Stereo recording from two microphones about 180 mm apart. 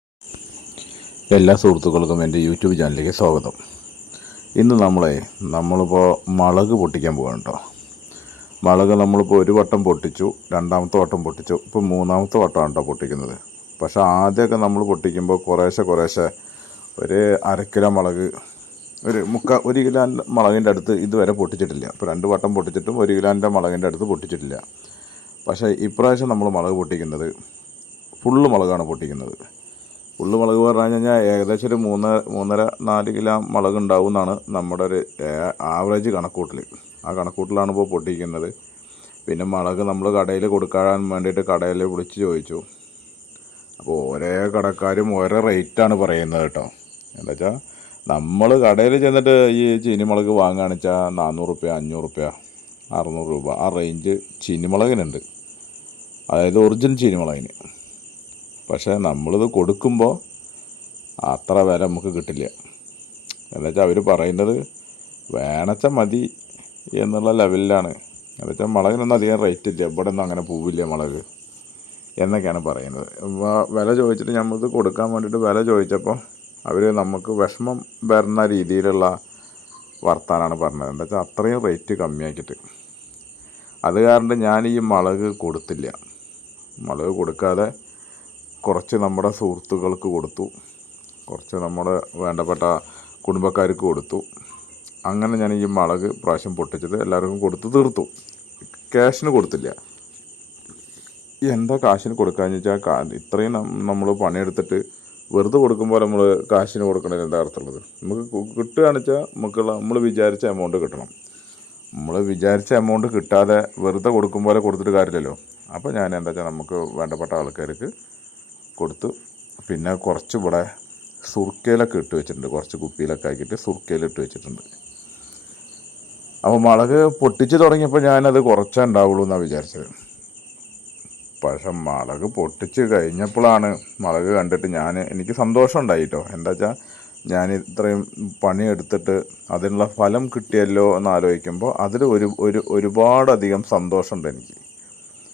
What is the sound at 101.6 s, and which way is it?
Speech, 5° left (ahead or behind).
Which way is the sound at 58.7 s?
30° left (ahead or behind).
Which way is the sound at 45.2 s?
10° left (ahead or behind).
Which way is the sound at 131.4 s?
20° left (ahead or behind).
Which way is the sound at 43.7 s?
20° left (ahead or behind).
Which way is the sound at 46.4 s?
45° left (ahead or behind).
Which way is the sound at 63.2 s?
30° left (ahead or behind).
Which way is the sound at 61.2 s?
25° left (ahead or behind).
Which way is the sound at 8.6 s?
15° left (ahead or behind).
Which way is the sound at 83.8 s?
10° left (ahead or behind).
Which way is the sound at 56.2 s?
30° left (ahead or behind).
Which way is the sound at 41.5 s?
10° left (ahead or behind).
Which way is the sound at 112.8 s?
Centre (ahead or behind).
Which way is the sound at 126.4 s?
10° left (ahead or behind).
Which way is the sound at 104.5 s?
10° right (ahead or behind).